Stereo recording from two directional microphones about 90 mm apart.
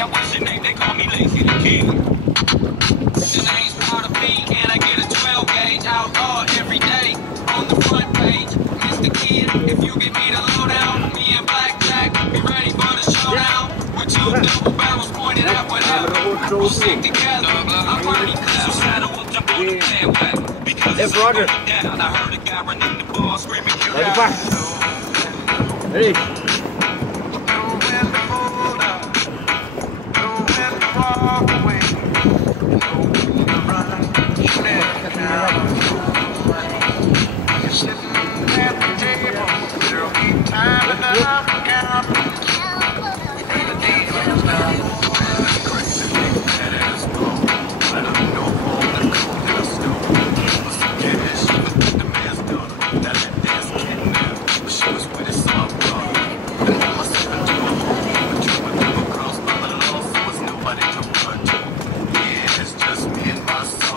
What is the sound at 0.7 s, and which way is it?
Music, 30° left (ahead or behind).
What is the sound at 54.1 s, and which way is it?
Vehicle, 35° left (ahead or behind).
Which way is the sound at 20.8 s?
40° left (ahead or behind).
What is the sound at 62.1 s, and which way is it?
Vehicle, 35° left (ahead or behind).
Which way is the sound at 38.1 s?
35° left (ahead or behind).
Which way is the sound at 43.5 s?
40° left (ahead or behind).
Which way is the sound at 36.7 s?
30° left (ahead or behind).